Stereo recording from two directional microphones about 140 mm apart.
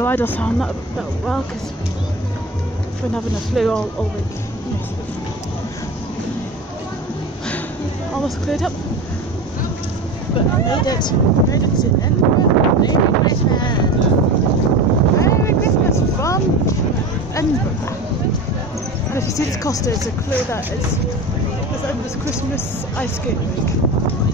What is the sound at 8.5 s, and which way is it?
Speech, centre (ahead or behind).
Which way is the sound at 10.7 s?
30° left (ahead or behind).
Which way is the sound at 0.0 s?
15° left (ahead or behind).